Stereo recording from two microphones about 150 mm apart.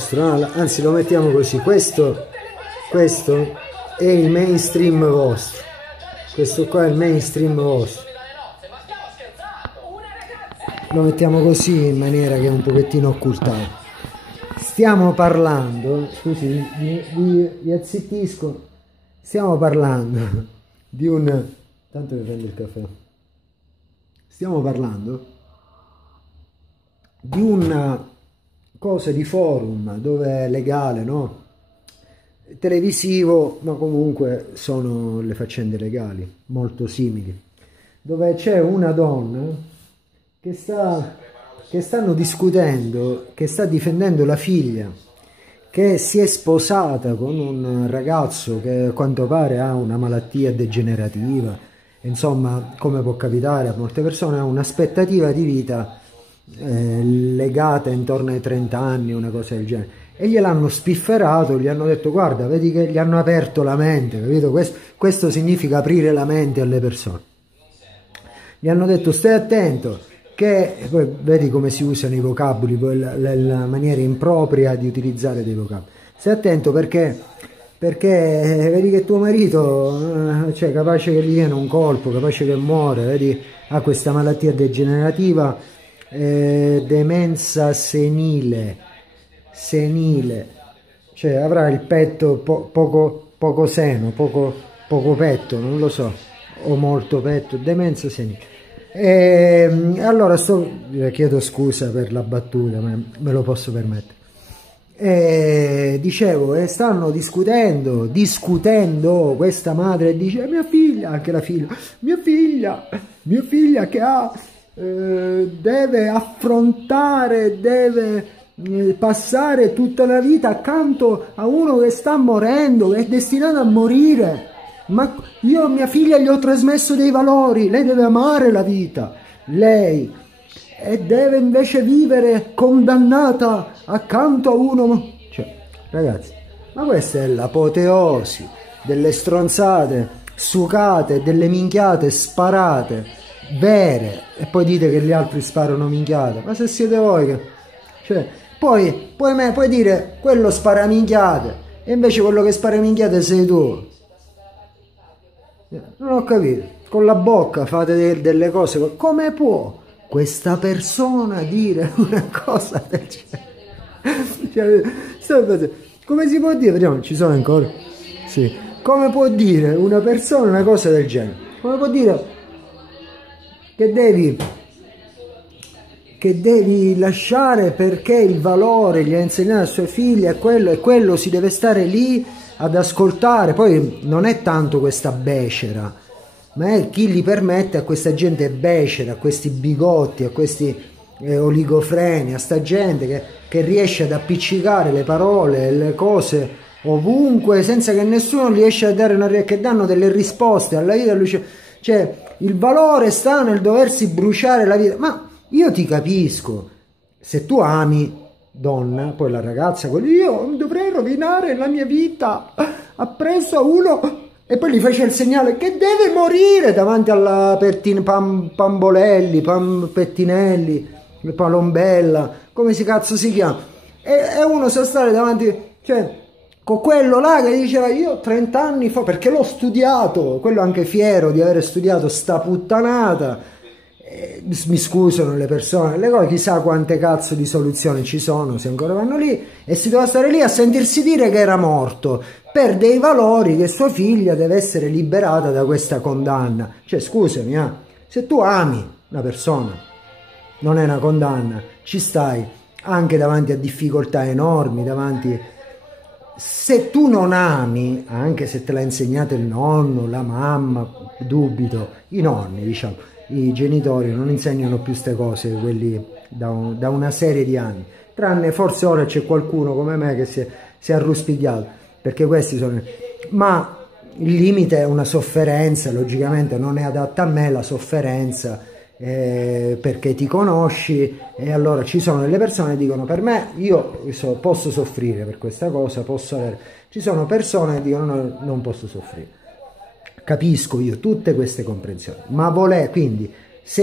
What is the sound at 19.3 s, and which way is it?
A woman's voice, 10° right (ahead or behind).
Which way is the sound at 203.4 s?
10° right (ahead or behind).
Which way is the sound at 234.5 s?
Centre (ahead or behind).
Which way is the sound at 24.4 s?
5° right (ahead or behind).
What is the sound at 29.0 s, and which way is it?
Speech, 10° right (ahead or behind).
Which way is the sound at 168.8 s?
20° right (ahead or behind).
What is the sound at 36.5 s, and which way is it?
Speech, 15° left (ahead or behind).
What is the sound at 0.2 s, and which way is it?
Speech, 15° left (ahead or behind).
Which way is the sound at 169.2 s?
5° right (ahead or behind).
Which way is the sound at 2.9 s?
10° left (ahead or behind).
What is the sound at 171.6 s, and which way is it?
Speech, 15° right (ahead or behind).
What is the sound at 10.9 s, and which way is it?
Speech, 35° left (ahead or behind).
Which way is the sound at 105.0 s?
5° right (ahead or behind).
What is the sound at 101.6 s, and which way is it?
Speech, 10° right (ahead or behind).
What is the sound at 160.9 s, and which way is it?
Speech, 15° right (ahead or behind).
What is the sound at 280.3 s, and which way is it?
Speech, 20° right (ahead or behind).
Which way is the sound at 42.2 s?
10° right (ahead or behind).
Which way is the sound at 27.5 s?
5° right (ahead or behind).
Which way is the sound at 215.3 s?
5° left (ahead or behind).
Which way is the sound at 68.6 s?
10° right (ahead or behind).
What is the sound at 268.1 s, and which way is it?
Speech, 15° right (ahead or behind).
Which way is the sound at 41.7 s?
25° right (ahead or behind).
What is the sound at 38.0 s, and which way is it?
Speech, 20° right (ahead or behind).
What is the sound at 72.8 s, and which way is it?
Speech, 15° right (ahead or behind).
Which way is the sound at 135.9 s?
15° right (ahead or behind).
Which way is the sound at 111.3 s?
Centre (ahead or behind).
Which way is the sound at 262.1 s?
5° right (ahead or behind).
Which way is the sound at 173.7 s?
20° right (ahead or behind).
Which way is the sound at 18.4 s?
40° right (ahead or behind).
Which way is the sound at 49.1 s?
10° right (ahead or behind).